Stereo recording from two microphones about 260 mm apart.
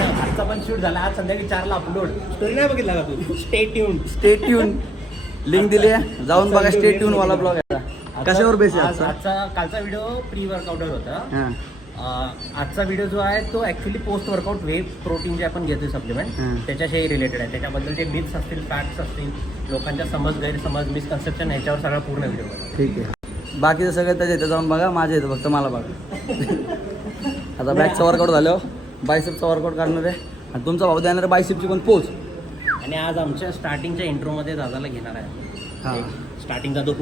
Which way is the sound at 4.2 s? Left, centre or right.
Centre.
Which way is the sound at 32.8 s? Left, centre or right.
Left.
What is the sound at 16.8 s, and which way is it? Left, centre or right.
Speech, centre.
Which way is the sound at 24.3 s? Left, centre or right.
Centre.